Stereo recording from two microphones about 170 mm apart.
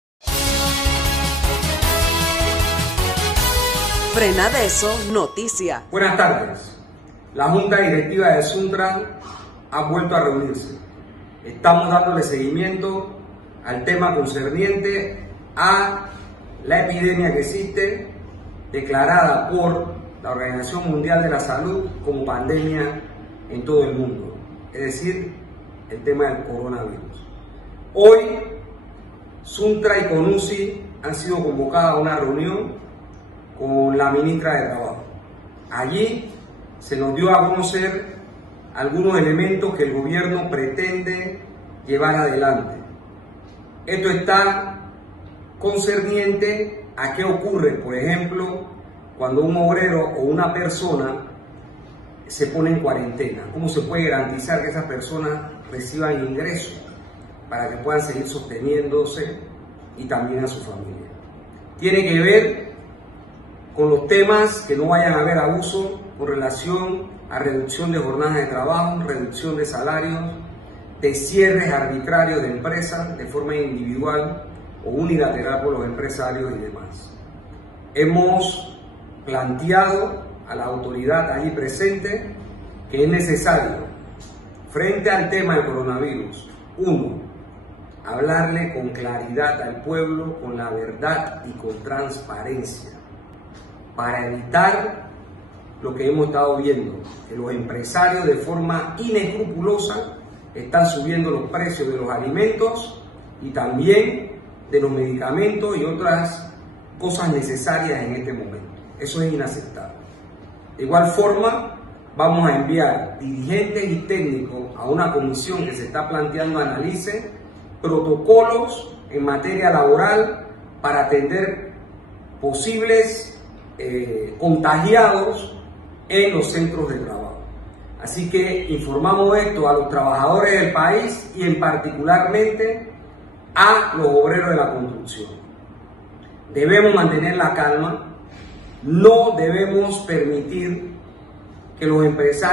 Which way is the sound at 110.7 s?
15° left (ahead or behind).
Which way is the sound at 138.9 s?
15° left (ahead or behind).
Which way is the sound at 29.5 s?
15° left (ahead or behind).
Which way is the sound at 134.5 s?
10° left (ahead or behind).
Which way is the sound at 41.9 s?
15° left (ahead or behind).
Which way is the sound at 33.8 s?
15° left (ahead or behind).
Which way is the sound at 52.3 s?
15° left (ahead or behind).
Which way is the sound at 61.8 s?
15° left (ahead or behind).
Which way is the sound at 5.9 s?
10° left (ahead or behind).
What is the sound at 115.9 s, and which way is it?
A man's voice, 10° left (ahead or behind).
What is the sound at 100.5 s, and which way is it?
A man's voice, 15° left (ahead or behind).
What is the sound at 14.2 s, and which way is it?
A man's voice, 10° left (ahead or behind).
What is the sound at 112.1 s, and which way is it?
A man's voice, 15° left (ahead or behind).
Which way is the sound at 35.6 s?
15° left (ahead or behind).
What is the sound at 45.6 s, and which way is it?
A man's voice, 15° left (ahead or behind).